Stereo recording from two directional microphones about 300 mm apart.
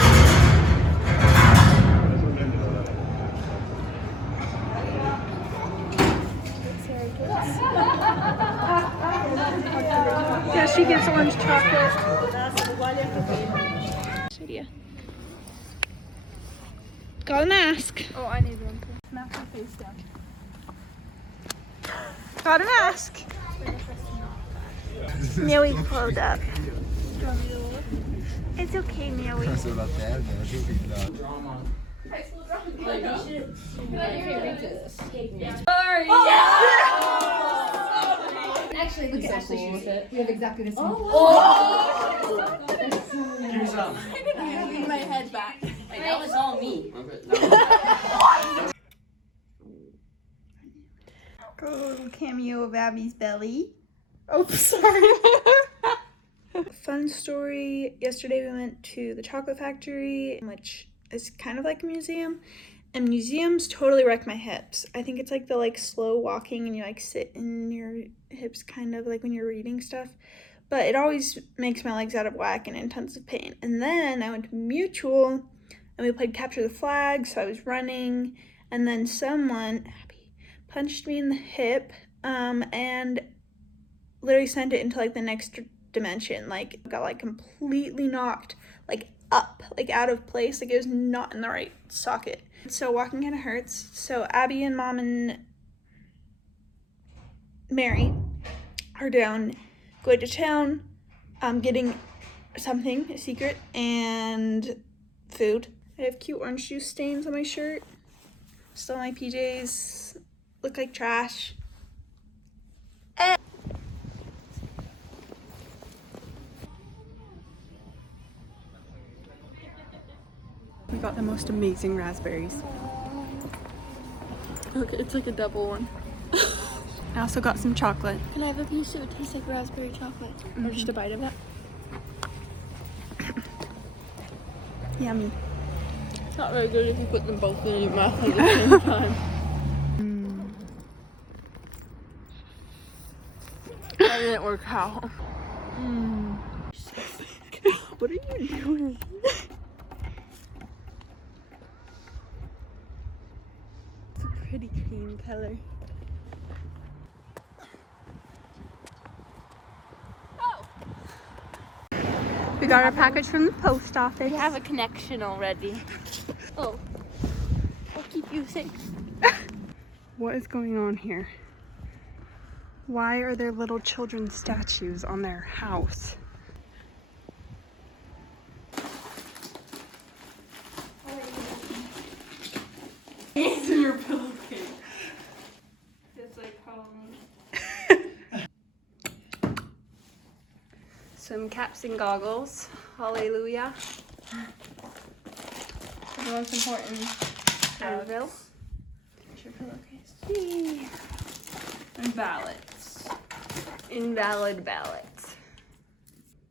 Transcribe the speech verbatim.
Yeah, she gets orange chocolate. Got a mask. Oh, I need one. Smack her face down. Got a mask. Millie pulled up. It's okay, Millie. High school drama. Sorry. Oh! Yeah! Actually, look at Ashley's shoe fit. We have exactly the same. Oh! Give me some. I lean my head back. Wait, that was all me. Got a little cameo of Abby's belly. Oh, sorry. Fun story. Yesterday we went to the chocolate factory, which is kind of like a museum. And museums totally wreck my hips. I think it's like the like slow walking and you like sit in your hips kind of like when you're reading stuff. But it always makes my legs out of whack and in tons of pain. And then I went to Mutual and we played Capture the Flag. So I was running and then someone, Abby, punched me in the hip um, and literally sent it into like the next dimension. Like got like completely knocked like up, like out of place. Like it was not in the right socket. So walking kind of hurts. So Abby and Mom and Mary are down going to town, um, getting something, a secret, and food. I have cute orange juice stains on my shirt. Still my P Js look like trash. And we got the most amazing raspberries. Okay, it's like a double one. I also got some chocolate. Can I have a piece of it? Tastes like raspberry chocolate. Mm-hmm. Or just a bite of it? Yummy. It's not very good if you put them both in your mouth at the same time. Mm. That didn't work out. Mm. What are you doing? It's a pretty cream color. We got our package from the post office. We have a connection already. Oh, I'll keep you safe. What is going on here? Why are there little children statues on their house? It's your pillowcase. It's like Halloween. Some caps and goggles. Hallelujah. The most important. Advil. It's your pillowcase. Yay. And ballots. Invalid ballots.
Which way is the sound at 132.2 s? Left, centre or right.
Centre.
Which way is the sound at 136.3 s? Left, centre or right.
Centre.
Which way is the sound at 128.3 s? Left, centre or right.
Centre.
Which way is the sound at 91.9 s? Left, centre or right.
Centre.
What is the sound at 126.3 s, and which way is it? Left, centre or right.
Hiccup, centre.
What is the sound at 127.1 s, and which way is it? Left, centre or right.
Speech, centre.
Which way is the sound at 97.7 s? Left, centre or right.
Centre.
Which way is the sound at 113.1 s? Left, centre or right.
Centre.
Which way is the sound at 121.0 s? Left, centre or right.
Centre.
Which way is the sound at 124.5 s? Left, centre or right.
Centre.